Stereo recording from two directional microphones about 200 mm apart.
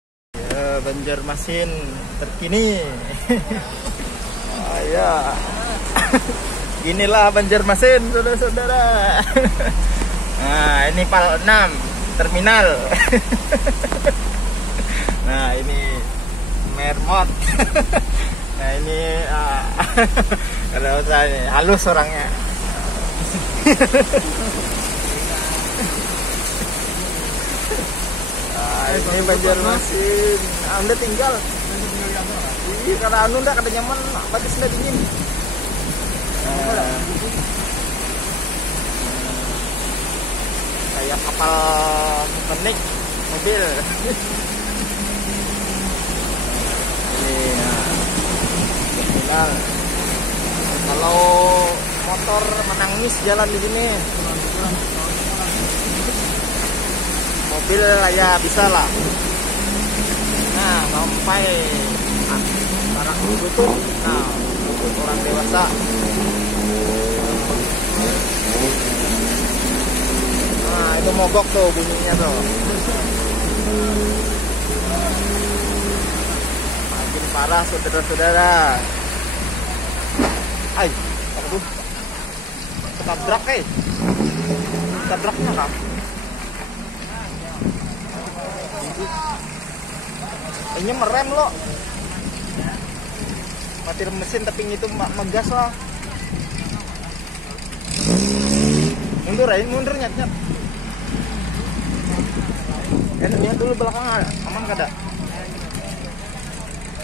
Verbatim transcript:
Ya, Banjarmasin terkini. Oh, ya. Inilah Banjarmasin, saudara-saudara. Nah, ini Pal enam terminal. Nah, ini Mermot. Nah, ini uh, kalau saya halus orangnya. Nah, ini Banjarmasin. Anda tinggal. Iya, karena anu ndak kada nyaman, bagus sudah dingin. Nah, kayak kapal Titanic mobil. Ini nah, terminal. Kalau motor menangis jalan di sini. Mobil ya bisa lah. Nah, sampai barang tutup. Nah, untuk orang dewasa. Nah, itu mogok tuh bunyinya tuh. Makin parah, saudara-saudara. Ay, aduh. Ketabrak, eh. Ketabraknya kan? Ini merem lo. Mati mesin tapi itu megas lah. Mundur ya, mundur nyat nyat. Eh, lihat dulu belakang aman kada?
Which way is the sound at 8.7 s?
30° left (ahead or behind).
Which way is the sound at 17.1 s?
5° left (ahead or behind).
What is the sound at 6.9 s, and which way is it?
Speech, 10° left (ahead or behind).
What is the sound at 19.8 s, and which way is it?
Speech, 10° left (ahead or behind).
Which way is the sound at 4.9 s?
10° left (ahead or behind).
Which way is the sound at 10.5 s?
Centre (ahead or behind).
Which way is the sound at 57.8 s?
20° left (ahead or behind).